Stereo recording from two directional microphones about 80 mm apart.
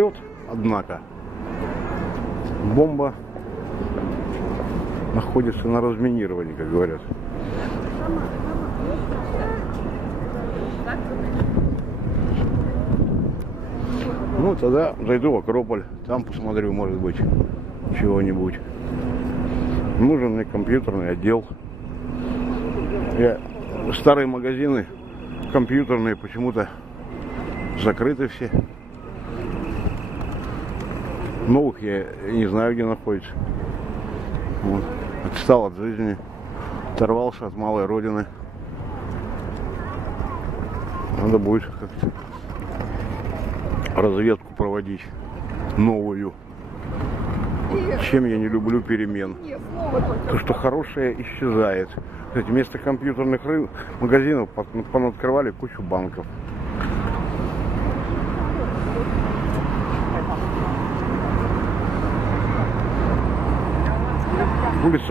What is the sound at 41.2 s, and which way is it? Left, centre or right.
Speech, left.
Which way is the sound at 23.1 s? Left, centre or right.
Left.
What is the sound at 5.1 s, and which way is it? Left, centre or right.
Speech, left.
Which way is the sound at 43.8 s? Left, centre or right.
Left.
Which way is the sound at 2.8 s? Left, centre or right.
Left.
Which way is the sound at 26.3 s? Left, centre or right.
Centre.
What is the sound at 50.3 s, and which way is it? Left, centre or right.
A man's voice, left.